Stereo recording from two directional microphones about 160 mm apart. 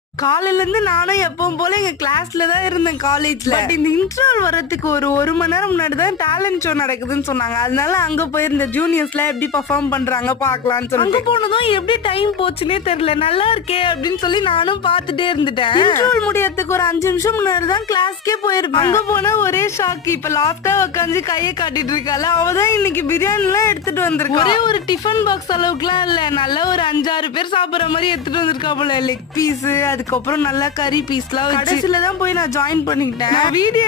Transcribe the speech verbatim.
காலையில இருந்து நானும் எப்பவும் போல எங்க கிளாஸ்ல தான் இருந்தேன் காலேஜ்ல. பட் இந்த இன்டர்வல் வரதுக்கு ஒரு ஒரு மணி நேரம் முன்னாடி தான் டேலண்ட் ஷோ நடக்குதுன்னு சொன்னாங்க. அதனால அங்க போயிருந்த ஜூனியர்ஸ்ல எப்படி பெர்ஃபார்ம் பண்றாங்க பாக்கலாம்னு சொல்லி அங்க போனதும் எப்படி டைம் போச்சுன்னே தெரியல. நல்லா இருக்கே அப்படின்னு சொல்லி நானும் பாத்துட்டே இருந்துட்டேன். இன்டர்வல் முடியறதுக்கு ஒரு அஞ்சு நிமிஷம் முன்னாடி தான் கிளாஸ்க்கே போயிருப்பேன். அங்க போனா ஒரே ஷாக். இப்ப லாஸ்டா உட்காந்து கையை காட்டிட்டு இருக்கால, அவதான் இன்னைக்கு பிரியாணி எல்லாம் எடுத்துட்டு வந்திருக்கா. ஒரே ஒரு டிஃபன் பாக்ஸ் அளவுக்கு எல்லாம் இல்ல, நல்லா ஒரு அஞ்சாறு பேர் சாப்பிடுற மாதிரி எடுத்துட்டு வந்திருக்கா போல. லெக் பீஸ், அதுக்கப்புறம் நல்லா கறி பீஸ்லாம். கடைசில தான் போய் நான் ஜாயின் பண்ணிக்கிட்டேன். வீடியோ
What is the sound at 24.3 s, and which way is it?
Speech, 30° left (ahead or behind).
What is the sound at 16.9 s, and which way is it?
Speech, 20° left (ahead or behind).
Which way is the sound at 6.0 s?
25° left (ahead or behind).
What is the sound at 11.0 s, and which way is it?
Speech, 30° left (ahead or behind).